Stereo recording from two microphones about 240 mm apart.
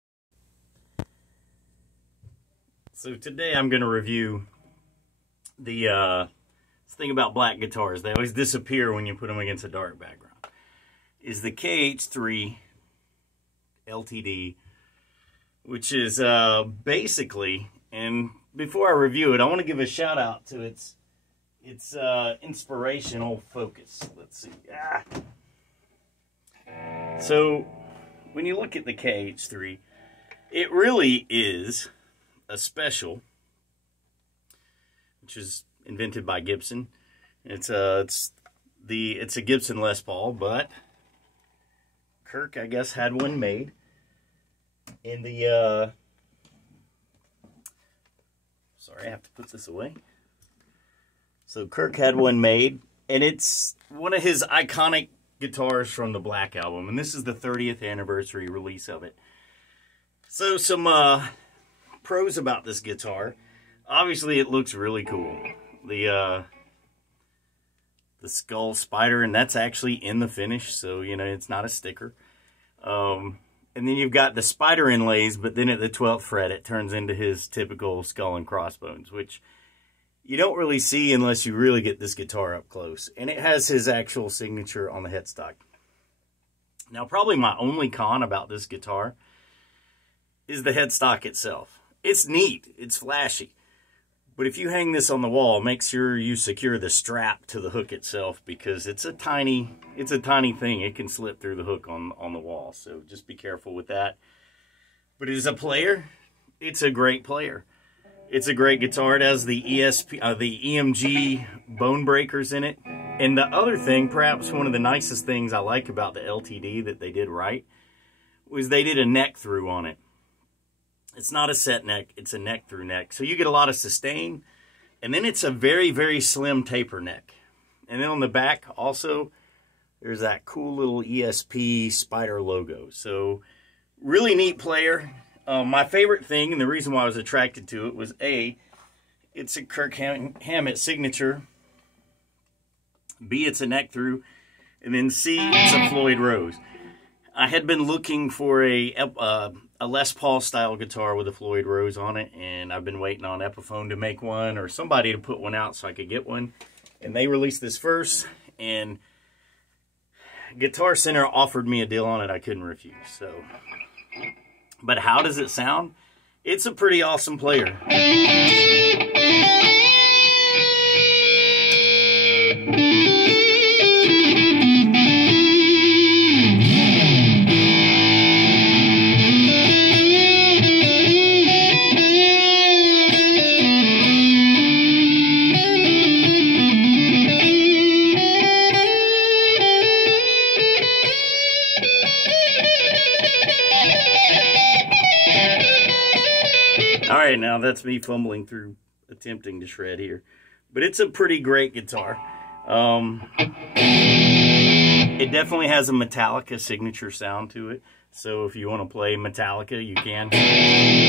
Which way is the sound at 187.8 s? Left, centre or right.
Right.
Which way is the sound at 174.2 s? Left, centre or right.
Right.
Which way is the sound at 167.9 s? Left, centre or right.
Right.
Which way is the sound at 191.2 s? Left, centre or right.
Right.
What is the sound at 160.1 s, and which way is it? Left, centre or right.
A man's voice, centre.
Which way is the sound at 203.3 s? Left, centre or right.
Right.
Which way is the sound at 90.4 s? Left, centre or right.
Centre.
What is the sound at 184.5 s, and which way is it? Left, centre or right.
Music, right.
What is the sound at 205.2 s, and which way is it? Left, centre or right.
Speech, centre.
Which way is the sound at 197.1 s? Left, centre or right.
Centre.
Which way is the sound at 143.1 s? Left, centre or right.
Centre.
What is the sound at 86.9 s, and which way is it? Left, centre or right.
Speech, centre.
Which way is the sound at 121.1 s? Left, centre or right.
Centre.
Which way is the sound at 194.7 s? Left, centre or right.
Right.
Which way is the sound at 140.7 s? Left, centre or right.
Centre.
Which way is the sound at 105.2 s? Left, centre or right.
Centre.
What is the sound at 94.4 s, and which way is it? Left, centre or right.
Speech, centre.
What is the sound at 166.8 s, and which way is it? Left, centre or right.
Speech, centre.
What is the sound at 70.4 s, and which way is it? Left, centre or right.
Speech, centre.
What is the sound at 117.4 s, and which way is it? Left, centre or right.
Speech, centre.